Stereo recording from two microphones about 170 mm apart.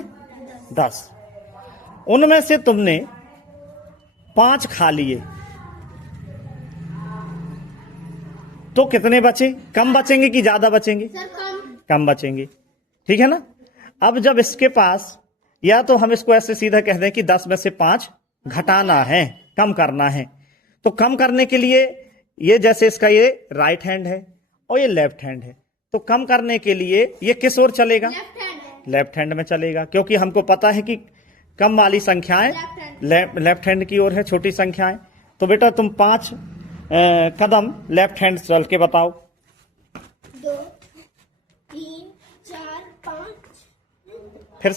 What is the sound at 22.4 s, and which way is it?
A man's voice, 65° left (ahead or behind).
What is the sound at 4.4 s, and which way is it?
A man's voice, 45° left (ahead or behind).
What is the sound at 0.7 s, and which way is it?
A man's voice, 45° left (ahead or behind).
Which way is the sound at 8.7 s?
50° left (ahead or behind).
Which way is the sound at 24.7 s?
50° left (ahead or behind).